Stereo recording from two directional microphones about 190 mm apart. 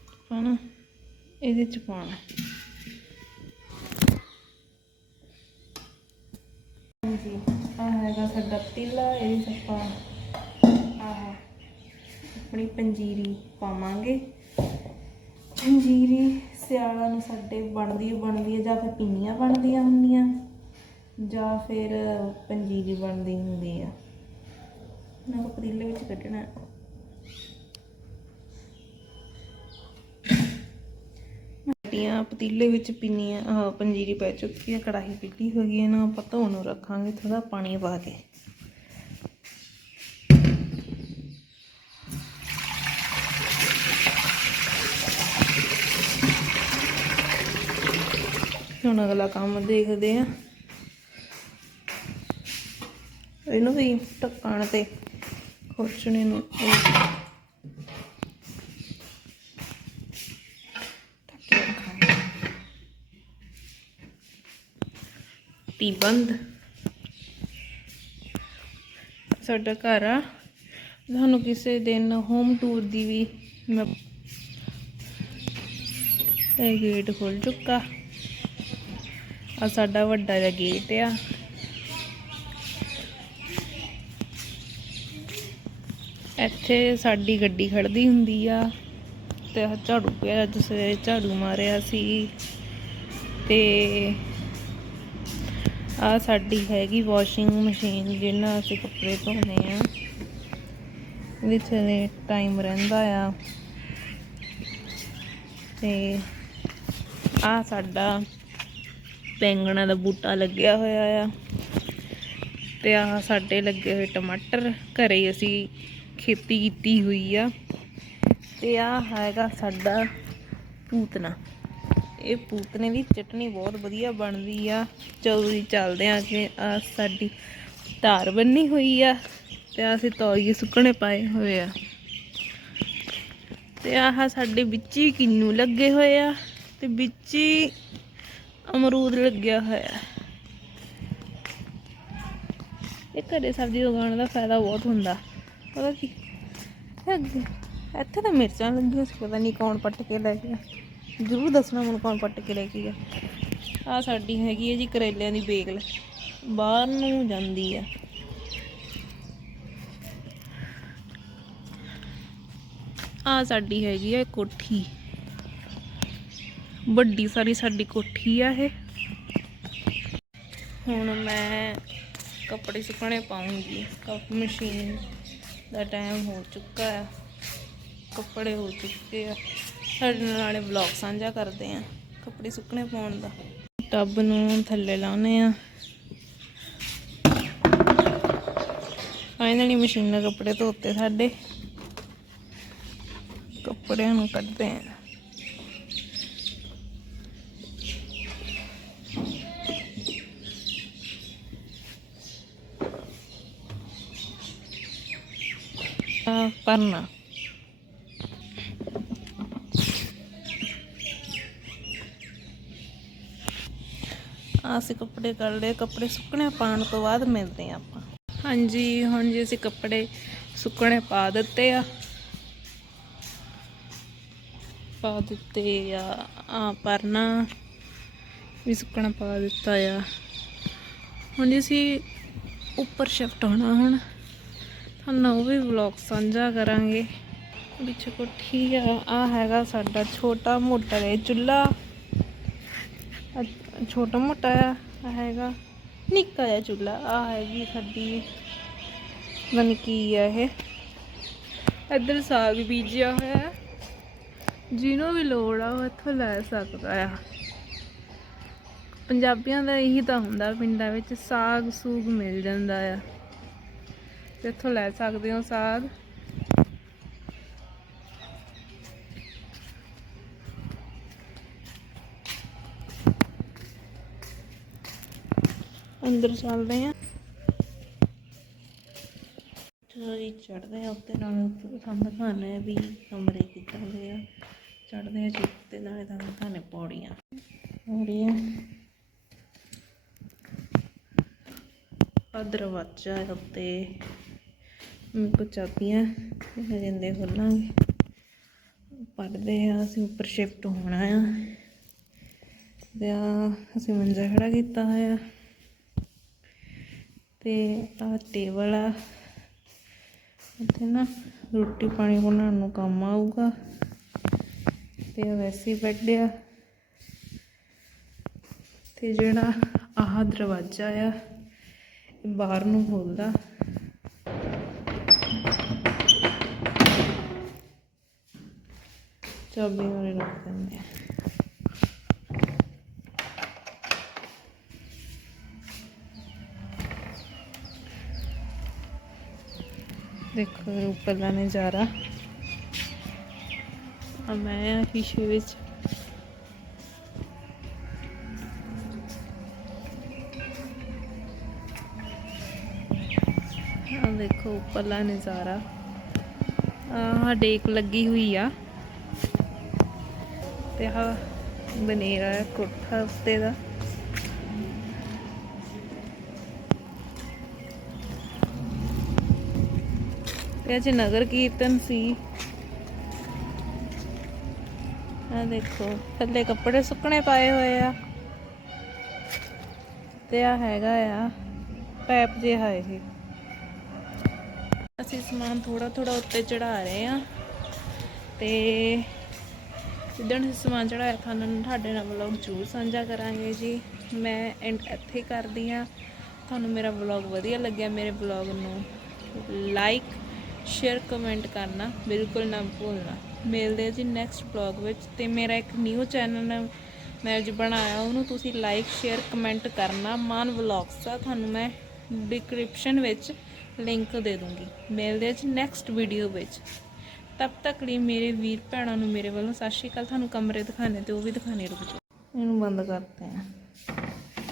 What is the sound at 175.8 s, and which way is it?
Speech, 5° right (ahead or behind).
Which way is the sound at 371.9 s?
25° left (ahead or behind).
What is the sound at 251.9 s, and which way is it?
A woman's voice, centre (ahead or behind).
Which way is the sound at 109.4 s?
Centre (ahead or behind).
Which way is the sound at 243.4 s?
5° left (ahead or behind).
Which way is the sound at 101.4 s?
Centre (ahead or behind).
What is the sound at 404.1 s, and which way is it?
Speech, 5° right (ahead or behind).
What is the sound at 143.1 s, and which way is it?
Speech, 25° left (ahead or behind).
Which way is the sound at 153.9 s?
Centre (ahead or behind).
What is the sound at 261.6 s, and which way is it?
A woman's voice, centre (ahead or behind).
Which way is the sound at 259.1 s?
10° left (ahead or behind).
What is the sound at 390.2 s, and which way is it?
Speech, centre (ahead or behind).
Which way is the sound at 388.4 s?
Centre (ahead or behind).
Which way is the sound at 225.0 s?
20° left (ahead or behind).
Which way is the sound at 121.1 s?
10° left (ahead or behind).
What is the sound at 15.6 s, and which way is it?
A woman's voice, 10° left (ahead or behind).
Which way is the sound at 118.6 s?
10° left (ahead or behind).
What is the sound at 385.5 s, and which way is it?
Speech, centre (ahead or behind).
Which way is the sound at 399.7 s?
Centre (ahead or behind).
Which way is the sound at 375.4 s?
5° left (ahead or behind).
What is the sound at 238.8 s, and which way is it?
A woman's voice, 25° left (ahead or behind).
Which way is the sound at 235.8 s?
5° left (ahead or behind).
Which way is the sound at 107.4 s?
10° left (ahead or behind).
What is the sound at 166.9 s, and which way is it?
Speech, centre (ahead or behind).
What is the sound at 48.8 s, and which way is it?
Speech, 5° left (ahead or behind).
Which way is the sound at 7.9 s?
Centre (ahead or behind).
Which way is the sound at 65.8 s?
Centre (ahead or behind).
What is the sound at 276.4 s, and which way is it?
Speech, 20° left (ahead or behind).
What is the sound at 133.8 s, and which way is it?
A woman's voice, centre (ahead or behind).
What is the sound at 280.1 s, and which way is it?
A woman's voice, centre (ahead or behind).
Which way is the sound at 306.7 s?
Centre (ahead or behind).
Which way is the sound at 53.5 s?
15° left (ahead or behind).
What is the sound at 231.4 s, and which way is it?
A woman's voice, 5° right (ahead or behind).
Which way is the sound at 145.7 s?
10° left (ahead or behind).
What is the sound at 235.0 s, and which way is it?
Speech, 10° left (ahead or behind).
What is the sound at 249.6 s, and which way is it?
A woman's voice, centre (ahead or behind).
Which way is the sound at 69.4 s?
15° left (ahead or behind).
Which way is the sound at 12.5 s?
5° left (ahead or behind).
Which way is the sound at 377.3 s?
5° left (ahead or behind).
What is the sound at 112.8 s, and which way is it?
Speech, 5° left (ahead or behind).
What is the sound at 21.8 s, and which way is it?
A woman's voice, 15° left (ahead or behind).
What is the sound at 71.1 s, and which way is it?
Speech, 25° left (ahead or behind).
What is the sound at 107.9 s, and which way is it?
Speech, 25° left (ahead or behind).